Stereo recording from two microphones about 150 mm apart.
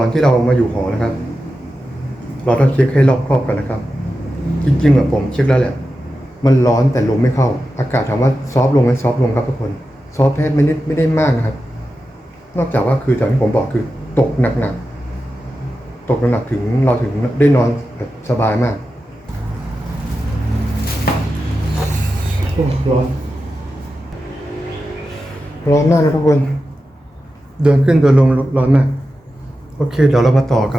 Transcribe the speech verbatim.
ก่อนที่เรามาอยู่หอนะครับเราต้องเช็คให้รอบคอบกันนะครับจริงๆอะผมเช็คแล้วแหละมันร้อนแต่ลมไม่เข้าอากาศถามว่าซอฟลงไหมซอฟลงครับทุกคนซอฟแทบไม่ได้ไม่ได้มากนะครับนอกจากว่าคือจากที่ผมบอกคือตกหนักๆตกหนักๆถึงเราถึงได้นอนแบบสบายมากโอ้ร้อนร้อนมากนะทุกคนเดินขึ้นเดินลงร้อนมากโอเคเดี๋ยวเรามาต่อกับ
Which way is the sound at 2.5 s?
10° left (ahead or behind).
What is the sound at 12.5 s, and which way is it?
A man's voice, 10° left (ahead or behind).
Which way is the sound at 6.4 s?
20° left (ahead or behind).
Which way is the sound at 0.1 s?
5° left (ahead or behind).